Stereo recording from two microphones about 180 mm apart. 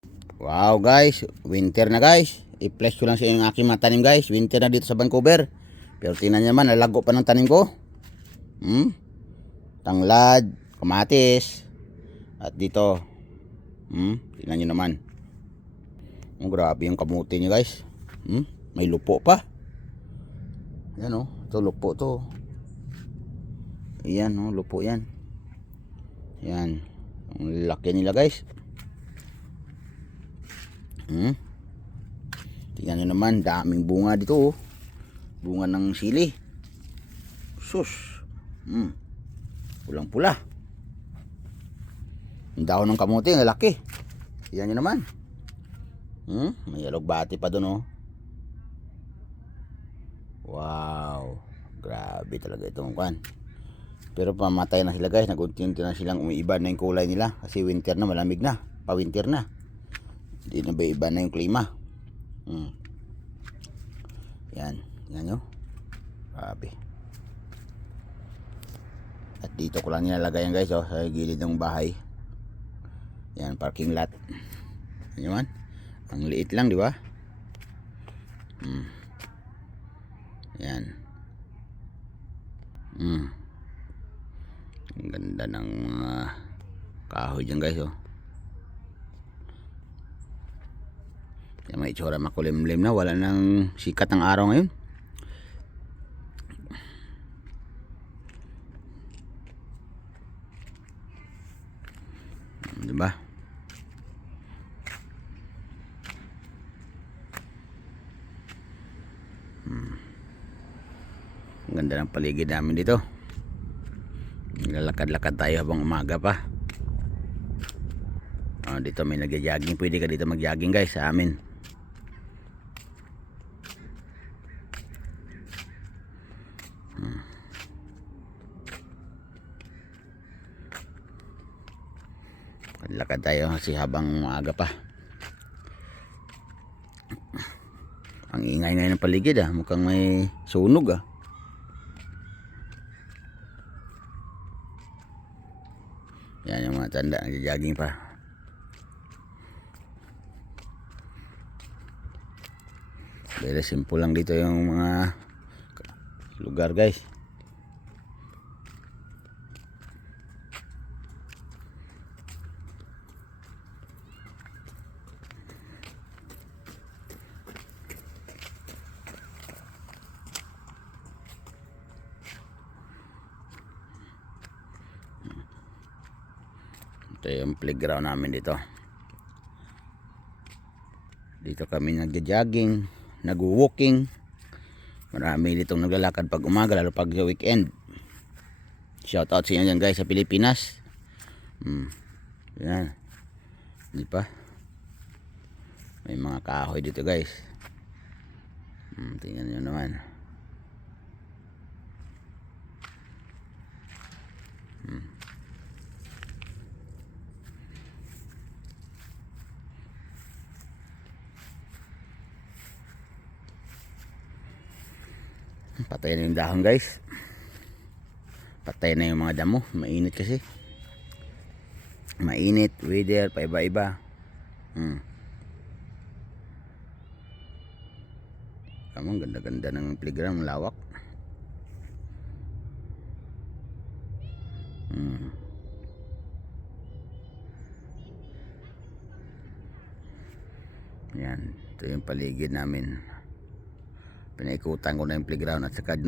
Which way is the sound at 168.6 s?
60° left (ahead or behind).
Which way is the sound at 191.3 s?
15° left (ahead or behind).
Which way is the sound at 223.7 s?
10° left (ahead or behind).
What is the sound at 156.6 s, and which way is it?
Speech, 35° left (ahead or behind).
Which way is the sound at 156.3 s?
35° left (ahead or behind).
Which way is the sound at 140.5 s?
30° left (ahead or behind).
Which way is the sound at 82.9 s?
5° left (ahead or behind).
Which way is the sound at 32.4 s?
30° left (ahead or behind).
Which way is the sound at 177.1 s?
30° left (ahead or behind).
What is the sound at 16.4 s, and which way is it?
Speech, 15° left (ahead or behind).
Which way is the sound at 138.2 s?
15° left (ahead or behind).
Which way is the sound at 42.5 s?
25° left (ahead or behind).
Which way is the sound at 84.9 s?
Centre (ahead or behind).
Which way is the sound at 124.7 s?
5° left (ahead or behind).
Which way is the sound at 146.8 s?
25° left (ahead or behind).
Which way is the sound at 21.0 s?
25° left (ahead or behind).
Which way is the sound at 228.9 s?
15° left (ahead or behind).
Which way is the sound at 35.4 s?
Centre (ahead or behind).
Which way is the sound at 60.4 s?
30° left (ahead or behind).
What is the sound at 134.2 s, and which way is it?
Speech, 30° left (ahead or behind).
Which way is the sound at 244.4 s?
20° left (ahead or behind).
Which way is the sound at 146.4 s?
25° left (ahead or behind).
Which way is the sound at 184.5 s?
20° left (ahead or behind).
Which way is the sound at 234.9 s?
10° left (ahead or behind).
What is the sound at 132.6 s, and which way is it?
Speech, 10° left (ahead or behind).